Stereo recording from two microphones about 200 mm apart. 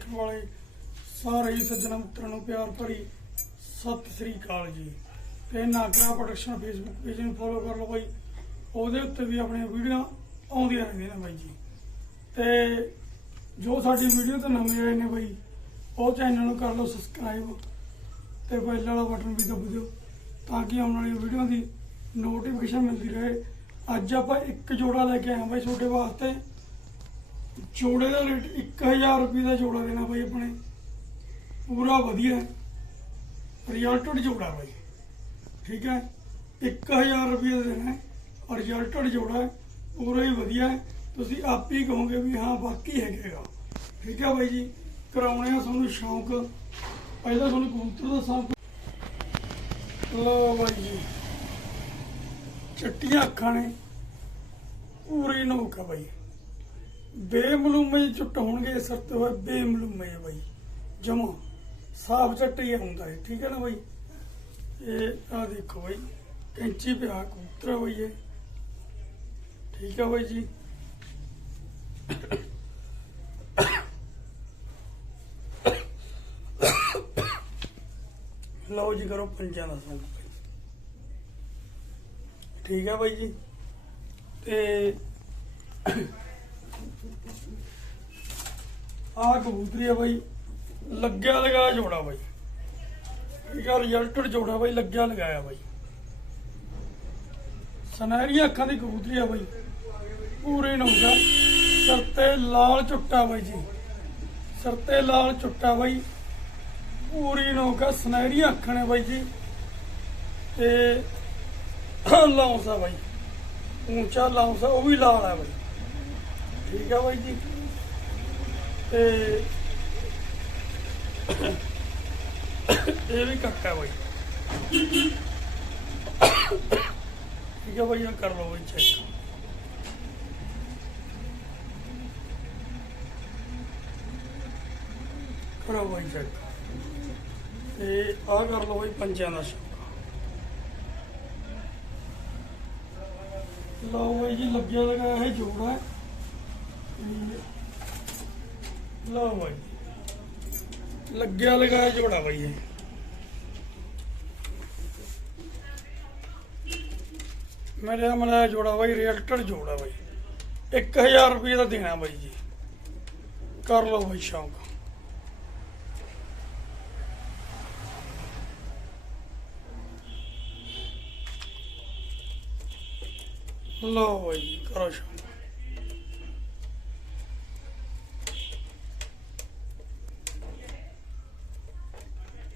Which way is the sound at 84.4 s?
Centre (ahead or behind).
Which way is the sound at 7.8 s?
5° left (ahead or behind).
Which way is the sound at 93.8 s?
5° left (ahead or behind).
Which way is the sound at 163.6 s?
Centre (ahead or behind).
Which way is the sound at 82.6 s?
15° left (ahead or behind).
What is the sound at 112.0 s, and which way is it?
Speech, 10° left (ahead or behind).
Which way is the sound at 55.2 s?
15° left (ahead or behind).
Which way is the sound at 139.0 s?
Centre (ahead or behind).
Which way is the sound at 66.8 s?
5° left (ahead or behind).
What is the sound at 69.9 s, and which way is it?
Speech, 5° left (ahead or behind).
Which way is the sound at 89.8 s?
20° left (ahead or behind).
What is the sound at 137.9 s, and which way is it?
Speech, 20° left (ahead or behind).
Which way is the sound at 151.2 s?
60° left (ahead or behind).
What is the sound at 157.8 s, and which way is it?
A man's voice, centre (ahead or behind).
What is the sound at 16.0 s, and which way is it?
Speech, 5° left (ahead or behind).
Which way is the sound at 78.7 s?
15° left (ahead or behind).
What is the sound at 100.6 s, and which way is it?
Speech, 5° left (ahead or behind).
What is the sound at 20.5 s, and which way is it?
Speech, centre (ahead or behind).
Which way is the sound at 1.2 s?
Centre (ahead or behind).